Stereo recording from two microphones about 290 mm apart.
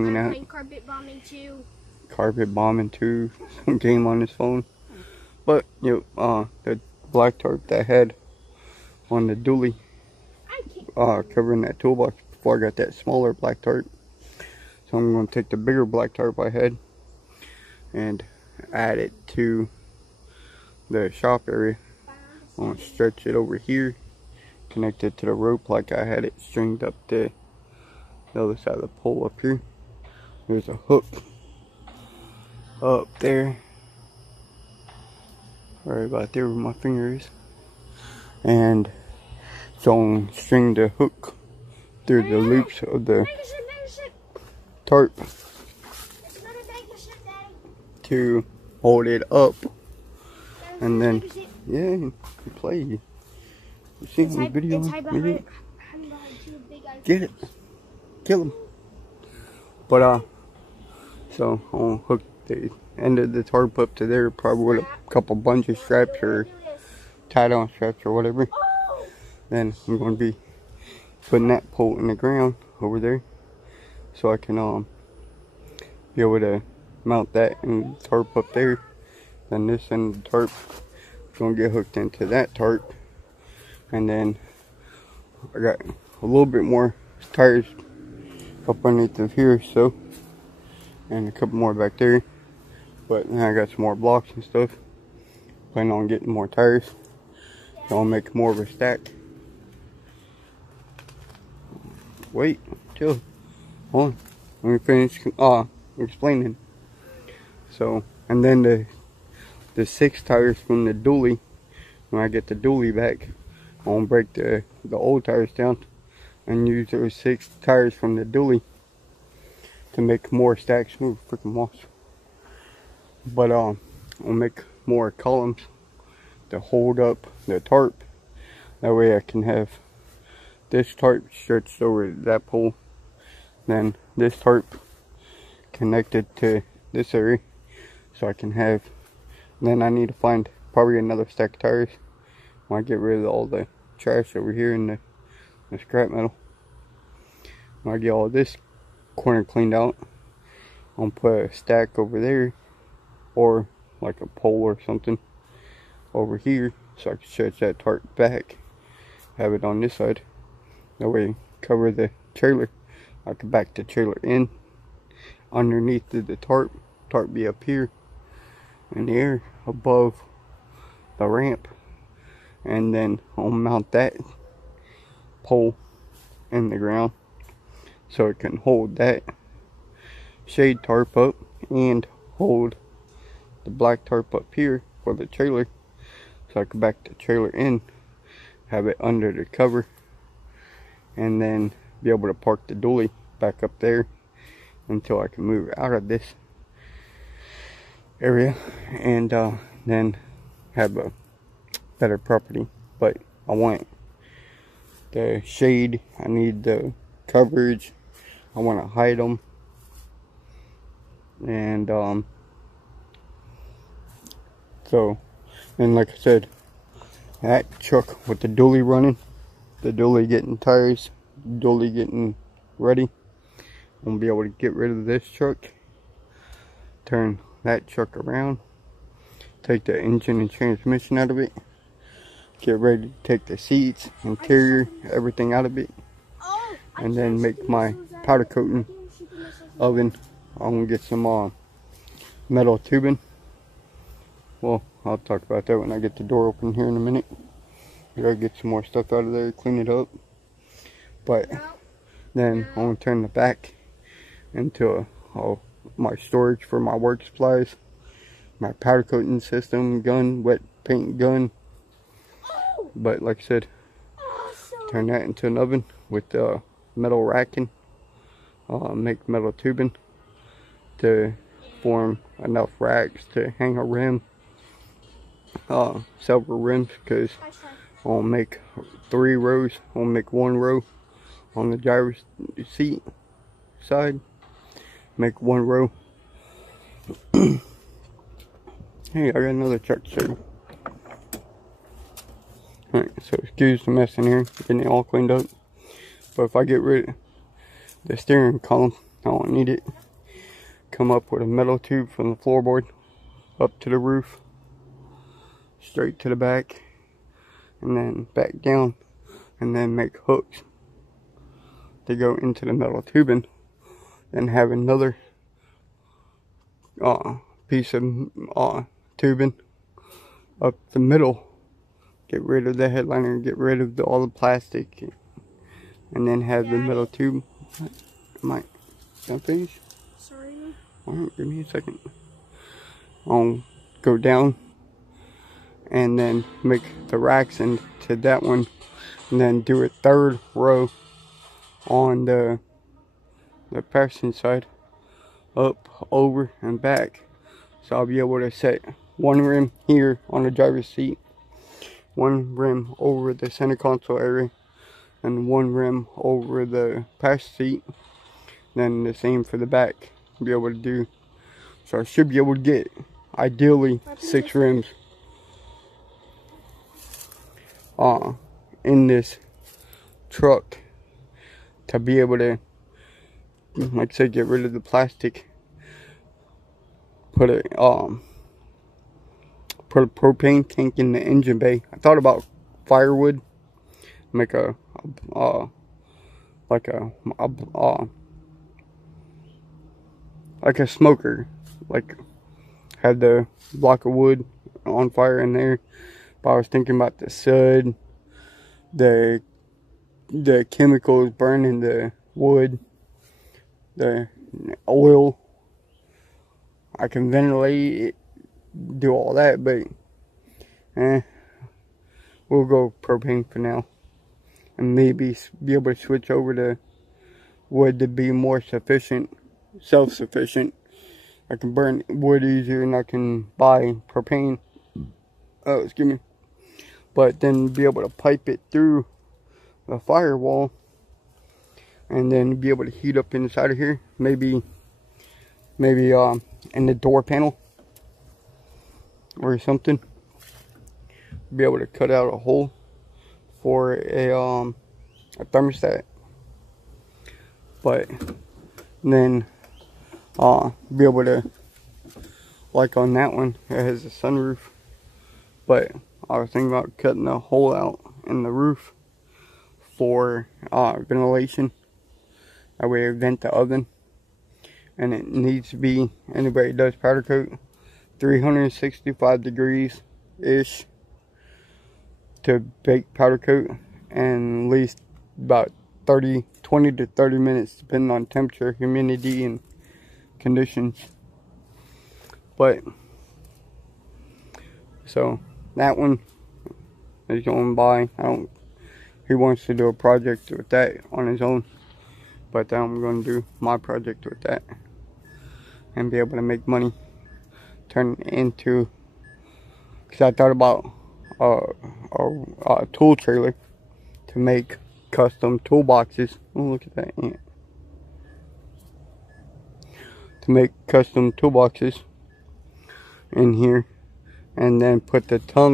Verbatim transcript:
You know, playing Carpet Bombing two. Carpet Bombing two, some game on his phone. But you know, uh, the black tarp that had on the dually, uh, covering that toolbox before I got that smaller black tarp. So I'm going to take the bigger black tarp I had and add it to the shop area. I'm going to stretch it over here, connect it to the rope like I had it stringed up to the other side of the pole up here. There's a hook up there, right about there where my finger is, and so I'm gonna string the hook through the loops of the tarp to hold it up, and then yeah, you play. You see the video? Get it, kill him. But uh, so I'll hook the end of the tarp up to there, probably with a couple bungee straps or tie-down straps or whatever. Then I'm going to be putting that pole in the ground over there, so I can um be able to mount that and the tarp up there. Then this end of the tarp is going to get hooked into that tarp, and then I got a little bit more tires up underneath of here, so, and a couple more back there, but then I got some more blocks and stuff. Planning on getting more tires, so I'll make more of a stack. Wait, chill, hold on, let me finish uh explaining. So, and then the the six tires from the dually, when I get the dually back, I'm gonna break the the old tires down and use those six tires from the dually to make more stacks. Ooh, freaking moss. But um, I'll make more columns to hold up the tarp. That way I can have this tarp stretched over that pole, then this tarp connected to this area, so I can have. Then I need to find probably another stack of tires when I get rid of all the trash over here in the the scrap metal. When I get all this corner cleaned out, I'm gonna put a stack over there, or like a pole or something over here, so I can stretch that tarp back, have it on this side. That way cover the trailer. I can back the trailer in underneath the, the tarp. Tarp be up here in the air above the ramp, and then I'll mount that pole in the ground so it can hold that shade tarp up and hold the black tarp up here for the trailer, so I can back the trailer in, have it under the cover, and then be able to park the dually back up there until I can move out of this area, and uh, then have a better property. But I want the shade, I need the coverage, I want to hide them, and um, so, and like I said, that truck with the dually running, the dually getting tires, dually getting ready, I'm going to be able to get rid of this truck, turn that truck around, take the engine and transmission out of it, get ready to take the seats, interior, everything out of it, and then make my powder coating oven. I'm gonna get some uh, metal tubing. Well, I'll talk about that when I get the door open here in a minute. I gotta get some more stuff out of there, clean it up. But then I'm gonna turn the back into a, a, my storage for my work supplies, my powder coating system, gun, wet paint gun, But like I said, turn that into an oven with uh, metal racking, uh, make metal tubing to form enough racks to hang a rim, uh, several rims, because I'll make three rows. I'll make one row on the gyro seat side, make one row. Hey, I got another truck to show you. Alright, so excuse the mess in here, getting it all cleaned up. But if I get rid of the steering column, I don't need it. Come up with a metal tube from the floorboard up to the roof, straight to the back, and then back down, and then make hooks to go into the metal tubing, and have another uh, piece of uh, tubing up the middle. Get rid of the headliner, get rid of the, all the plastic, and then have Daddy. the metal tube. Am I done finished? Sorry. Alright, give me a second. I'll go down and then make the racks into that one, and then do a third row on the the passenger side, up, over, and back. So I'll be able to set one rim here on the driver's seat, one rim over the center console area, and one rim over the passenger seat. Then the same for the back. Be able to do. So I should be able to get ideally six rims uh in this truck to be able to, like I said, get rid of the plastic, put a um put a propane tank in the engine bay. I thought about firewood, make a, a uh like a, a uh like a smoker, like have the block of wood on fire in there. But I was thinking about the sud, the the chemicals burning the wood, the oil. I can ventilate it, do all that, but eh, we'll go propane for now, and maybe be able to switch over to wood to be more sufficient, self-sufficient. I can burn wood easier, and I can buy propane. Oh, excuse me. But then be able to pipe it through the firewall, and then be able to heat up inside of here. Maybe, maybe um, in the door panel or something. Be able to cut out a hole for a um a thermostat. But then uh be able to, like on that one, it has a sunroof. But I was thinking about cutting a hole out in the roof for uh, ventilation. That way it vent the oven. And it needs to be, anybody who does powder coat, three hundred sixty-five degrees ish to bake powder coat, and at least about thirty, twenty to thirty minutes, depending on temperature, humidity, and conditions. But so that one is going by. I don't. He wants to do a project with that on his own, but then I'm going to do my project with that and be able to make money, turn it into. Because I thought about uh, a, a tool trailer to make custom toolboxes. Oh, look at that ant. To make custom toolboxes in here, and then put the tongue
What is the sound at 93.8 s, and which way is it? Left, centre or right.
Speech, centre.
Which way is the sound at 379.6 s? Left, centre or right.
Centre.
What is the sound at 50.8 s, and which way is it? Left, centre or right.
Speech, centre.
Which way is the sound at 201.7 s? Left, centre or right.
Centre.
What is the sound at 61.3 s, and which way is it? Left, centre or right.
Speech, centre.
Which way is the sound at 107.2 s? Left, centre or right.
Centre.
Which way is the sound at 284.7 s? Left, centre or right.
Centre.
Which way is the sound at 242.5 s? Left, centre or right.
Centre.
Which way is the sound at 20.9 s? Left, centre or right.
Centre.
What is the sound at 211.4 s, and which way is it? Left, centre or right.
Speech, centre.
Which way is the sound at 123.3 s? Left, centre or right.
Centre.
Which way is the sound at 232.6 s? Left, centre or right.
Centre.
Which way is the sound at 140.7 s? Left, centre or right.
Centre.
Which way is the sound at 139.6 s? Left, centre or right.
Centre.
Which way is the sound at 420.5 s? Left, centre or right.
Centre.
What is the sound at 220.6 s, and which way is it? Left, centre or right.
Speech, centre.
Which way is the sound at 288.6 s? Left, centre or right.
Centre.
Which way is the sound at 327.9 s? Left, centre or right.
Centre.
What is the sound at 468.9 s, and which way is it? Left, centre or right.
Speech, centre.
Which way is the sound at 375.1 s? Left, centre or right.
Centre.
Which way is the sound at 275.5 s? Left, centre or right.
Centre.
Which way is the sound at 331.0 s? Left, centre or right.
Centre.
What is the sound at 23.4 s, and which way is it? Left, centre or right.
Speech, centre.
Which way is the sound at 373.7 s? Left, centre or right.
Centre.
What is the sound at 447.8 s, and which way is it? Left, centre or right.
Speech, centre.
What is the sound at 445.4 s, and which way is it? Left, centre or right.
Speech, centre.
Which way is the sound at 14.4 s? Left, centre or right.
Centre.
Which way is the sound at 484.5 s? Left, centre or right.
Centre.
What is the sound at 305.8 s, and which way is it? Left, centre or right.
Speech, centre.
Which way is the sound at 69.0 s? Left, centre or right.
Centre.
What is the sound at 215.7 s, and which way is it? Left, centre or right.
Speech, centre.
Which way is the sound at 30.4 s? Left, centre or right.
Right.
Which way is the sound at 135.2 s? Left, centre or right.
Centre.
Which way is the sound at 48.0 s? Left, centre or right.
Centre.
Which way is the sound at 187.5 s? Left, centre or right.
Centre.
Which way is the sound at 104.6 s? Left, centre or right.
Centre.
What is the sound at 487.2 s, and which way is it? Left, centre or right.
Speech, centre.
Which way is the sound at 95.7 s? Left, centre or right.
Centre.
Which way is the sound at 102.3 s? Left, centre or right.
Centre.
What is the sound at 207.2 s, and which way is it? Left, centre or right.
Speech, right.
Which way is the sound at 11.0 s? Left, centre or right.
Centre.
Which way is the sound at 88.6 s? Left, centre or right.
Centre.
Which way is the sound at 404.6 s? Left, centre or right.
Centre.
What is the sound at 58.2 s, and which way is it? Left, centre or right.
A man's voice, centre.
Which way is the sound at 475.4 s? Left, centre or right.
Centre.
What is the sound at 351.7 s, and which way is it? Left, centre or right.
Speech, centre.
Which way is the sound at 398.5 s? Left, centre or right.
Centre.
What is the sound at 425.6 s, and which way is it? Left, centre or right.
Speech, centre.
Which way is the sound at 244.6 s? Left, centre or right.
Centre.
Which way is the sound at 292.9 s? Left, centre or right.
Centre.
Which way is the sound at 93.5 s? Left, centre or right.
Centre.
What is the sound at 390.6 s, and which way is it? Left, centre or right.
Speech, centre.